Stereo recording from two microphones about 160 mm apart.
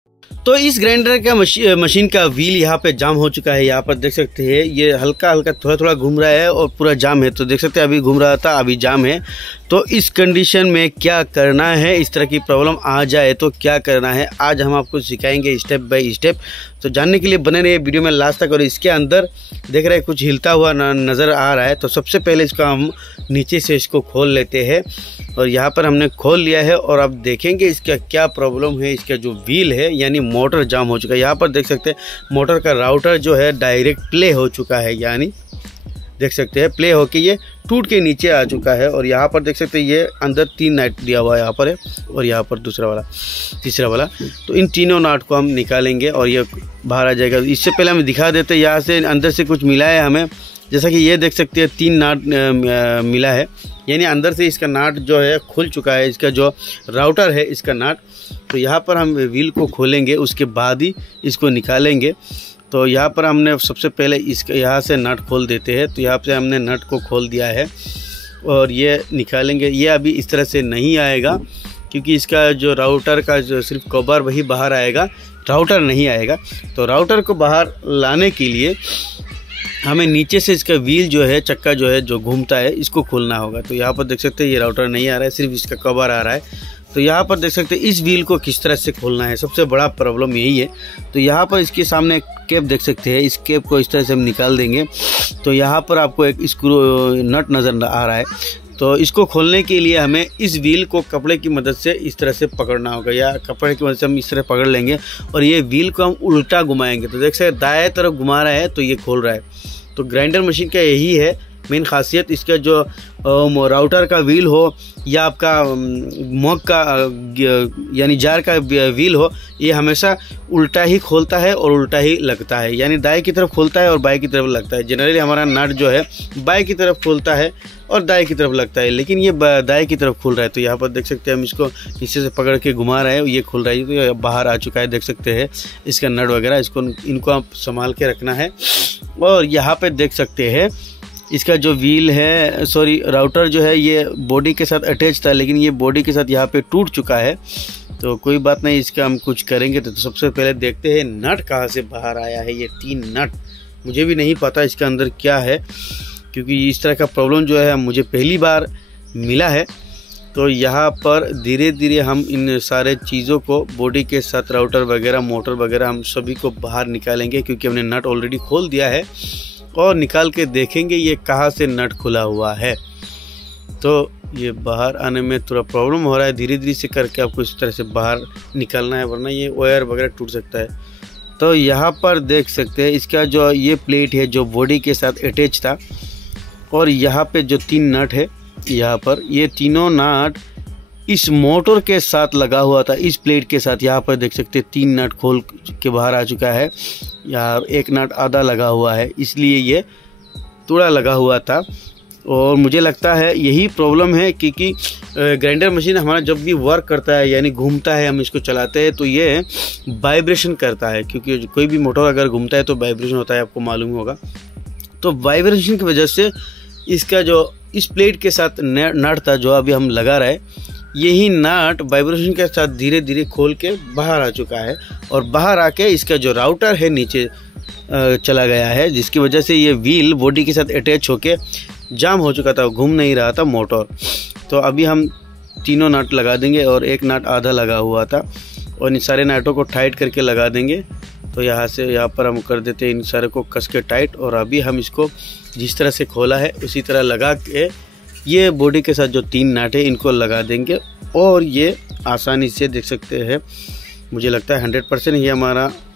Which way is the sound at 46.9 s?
Centre (ahead or behind).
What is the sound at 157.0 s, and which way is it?
Speech, 20° left (ahead or behind).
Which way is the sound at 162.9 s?
5° left (ahead or behind).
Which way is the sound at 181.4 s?
15° left (ahead or behind).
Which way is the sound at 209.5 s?
5° left (ahead or behind).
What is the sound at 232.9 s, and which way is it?
Speech, 10° left (ahead or behind).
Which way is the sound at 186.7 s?
15° left (ahead or behind).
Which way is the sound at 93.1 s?
15° left (ahead or behind).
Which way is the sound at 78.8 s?
10° right (ahead or behind).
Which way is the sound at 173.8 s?
Centre (ahead or behind).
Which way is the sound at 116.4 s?
10° left (ahead or behind).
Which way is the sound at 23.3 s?
5° right (ahead or behind).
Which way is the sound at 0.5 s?
Centre (ahead or behind).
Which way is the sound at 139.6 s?
10° left (ahead or behind).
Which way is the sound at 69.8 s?
5° left (ahead or behind).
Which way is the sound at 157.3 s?
10° left (ahead or behind).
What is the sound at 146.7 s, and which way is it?
Speech, 10° left (ahead or behind).